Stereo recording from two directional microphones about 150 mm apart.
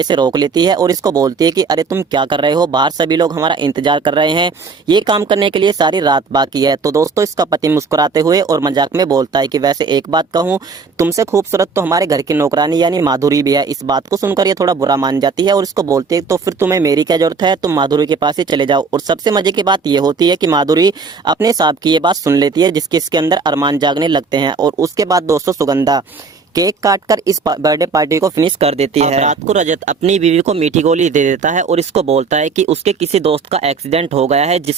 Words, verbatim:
इसे रोक लेती है और इसको बोलती है कि अरे तुम क्या कर रहे हो, बाहर सभी लोग हमारा इंतजार कर रहे हैं, ये काम करने के लिए सारी रात बाकी है। तो दोस्तों इसका पति मुस्कुराते हुए और मजाक में बोलता है कि वैसे एक बात कहूँ, तुमसे खूबसूरत तो हमारे घर की नौकरानी यानी माधुरी भी है। इस बात को सुनकर ये थोड़ा बुरा मान जाती है और इसको बोलती है तो फिर तुम्हें मेरी क्या जरूरत है, तुम माधुरी के पास ही चले जाओ। और सबसे मजे की बात ये होती है कि माधुरी अपने साहब की ये बात सुन लेती है, जिसके इसके अंदर अरमान जागने लगते हैं। और उसके बाद दोस्तों सुगंधा केक काटकर इस बर्थडे पार्टी को फिनिश कर देती है। रात को रजत अपनी बीवी को मीठी गोली दे देता है और इसको बोलता है कि उसके किसी दोस्त का एक्सीडेंट हो गया है, जिस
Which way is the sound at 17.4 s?
30° right (ahead or behind).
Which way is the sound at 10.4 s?
15° right (ahead or behind).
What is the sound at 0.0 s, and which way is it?
Speech, 30° right (ahead or behind).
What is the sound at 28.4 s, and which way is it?
Speech, 45° right (ahead or behind).